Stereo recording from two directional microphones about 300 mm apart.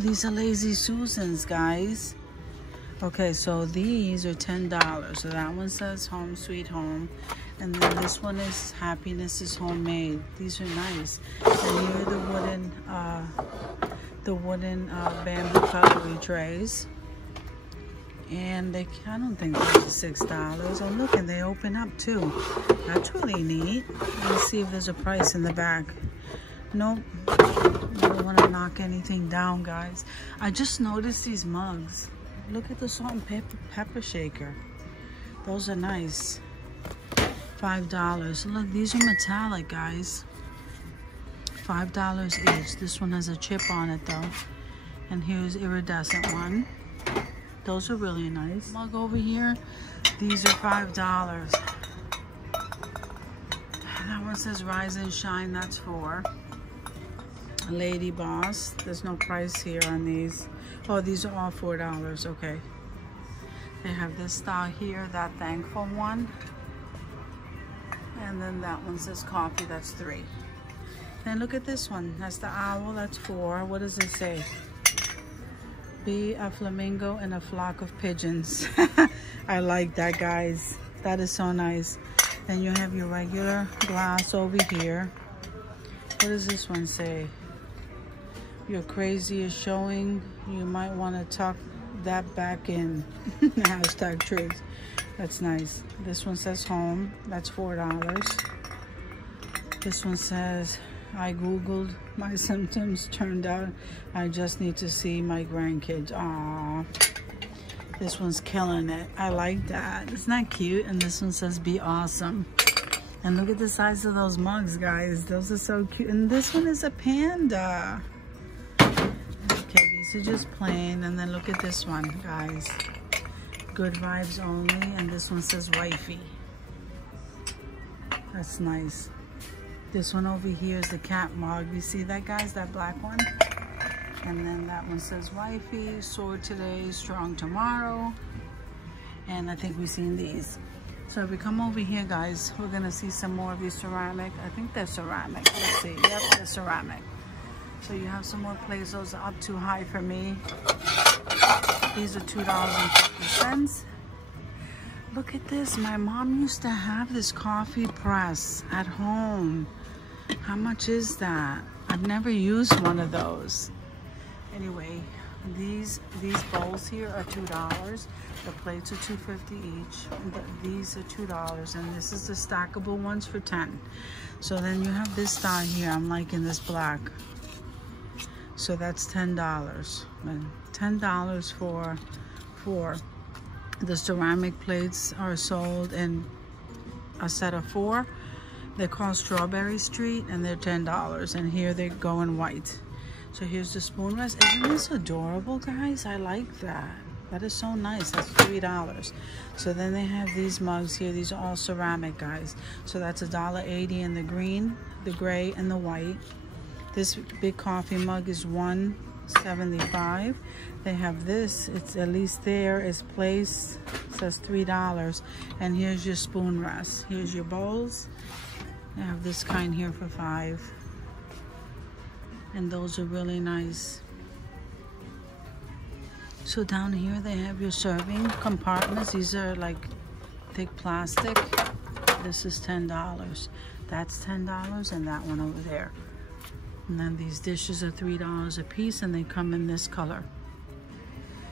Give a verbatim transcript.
These are Lazy Susans, guys. Okay, so these are ten dollars. So that one says Home Sweet Home. And then this one is Happiness is Homemade. These are nice. And here are the wooden, uh, the wooden uh, bamboo cutlery trays. And they, I don't think they're six dollars. Oh, look, and they open up too. That's really neat. Let's see if there's a price in the back. Nope. I don't want to knock anything down, guys. I just noticed these mugs. Look at the salt and pepper, pepper shaker. Those are nice. five dollars. Look, these are metallic, guys. five dollars each. This one has a chip on it, though. And here's iridescent one. Those are really nice. Mug over here. These are five dollars. That one says Rise and Shine. That's four. Lady Boss. There's no price here on these. Oh, these are all four dollars. Okay. They have this style here, that Thankful one. And then that one says Coffee. That's three. Then look at this one. That's the owl. That's four. What does it say? Be a flamingo and a flock of pigeons. I like that, guys. That is so nice. Then you have your regular glass over here. What does this one say? Your crazy is showing. You might want to tuck that back in. Hashtag truth. That's nice. This one says Home. That's four dollars. This one says, I Googled my symptoms. Turned out I just need to see my grandkids. Aww. This one's killing it. I like that. Isn't that cute? And this one says, Be awesome. And look at the size of those mugs, guys. Those are so cute. And this one is a panda. Okay, these are just plain. And then look at this one, guys. Good vibes only. And this one says Wifey. That's nice. This one over here is the cat mug. You see that, guys? That black one? And then that one says Wifey. Sore today, strong tomorrow. And I think we've seen these. So if we come over here, guys, we're going to see some more of these ceramic. I think they're ceramic. Let's see. Yep, they're ceramic. So you have some more plates. Those are up too high for me. These are two dollars and fifty cents. Look at this. My mom used to have this coffee press at home. How much is that? I've never used one of those. Anyway, these these bowls here are two dollars. The plates are two fifty each. But these are two dollars. And this is the stackable ones for ten. So then you have this style here. I'm liking this black. So that's ten dollars. ten dollars for four. The ceramic plates are sold in a set of four. They're called Strawberry Street and they're ten dollars. And here they go in white. So here's the spoon rest. Isn't this adorable, guys? I like that. That is so nice. That's three dollars. So then they have these mugs here. These are all ceramic, guys. So that's a dollar eighty in the green, the gray, and the white. This big coffee mug is one seventy-five. They have this. It's at least there. It's placed. It says three dollars. And here's your spoon rest. Here's your bowls. They have this kind here for five. And those are really nice. So down here they have your serving compartments. These are like thick plastic. This is ten dollars. That's ten dollars, and that one over there. And then these dishes are three dollars a piece, and they come in this color.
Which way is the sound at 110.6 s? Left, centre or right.
Centre.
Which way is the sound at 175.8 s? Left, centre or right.
Centre.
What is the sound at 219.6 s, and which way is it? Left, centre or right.
A woman's voice, centre.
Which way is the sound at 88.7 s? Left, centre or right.
Centre.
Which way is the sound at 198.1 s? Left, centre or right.
Centre.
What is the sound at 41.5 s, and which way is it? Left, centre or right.
Speech, centre.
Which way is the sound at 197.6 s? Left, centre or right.
Centre.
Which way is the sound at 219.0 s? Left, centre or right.
Centre.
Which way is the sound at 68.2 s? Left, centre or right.
Centre.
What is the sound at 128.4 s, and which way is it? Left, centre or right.
Speech, centre.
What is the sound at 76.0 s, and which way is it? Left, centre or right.
Speech, centre.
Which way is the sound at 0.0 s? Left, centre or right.
Centre.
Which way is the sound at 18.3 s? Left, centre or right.
Centre.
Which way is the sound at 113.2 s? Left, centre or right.
Centre.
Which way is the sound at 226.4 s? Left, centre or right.
Centre.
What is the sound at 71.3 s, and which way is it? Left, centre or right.
Speech, centre.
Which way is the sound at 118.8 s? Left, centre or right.
Centre.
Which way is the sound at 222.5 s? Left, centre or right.
Centre.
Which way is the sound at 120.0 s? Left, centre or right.
Centre.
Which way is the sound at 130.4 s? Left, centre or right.
Centre.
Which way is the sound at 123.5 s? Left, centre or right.
Centre.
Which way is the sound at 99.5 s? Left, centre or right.
Centre.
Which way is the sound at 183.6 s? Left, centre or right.
Centre.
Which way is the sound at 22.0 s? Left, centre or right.
Centre.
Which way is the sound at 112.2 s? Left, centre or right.
Centre.